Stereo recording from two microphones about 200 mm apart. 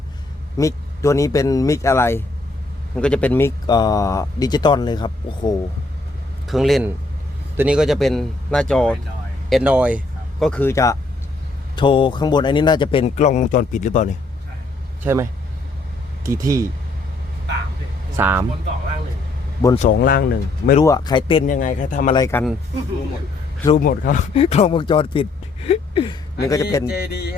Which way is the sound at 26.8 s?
50° left (ahead or behind).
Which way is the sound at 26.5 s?
15° left (ahead or behind).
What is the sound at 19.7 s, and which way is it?
Speech, 45° left (ahead or behind).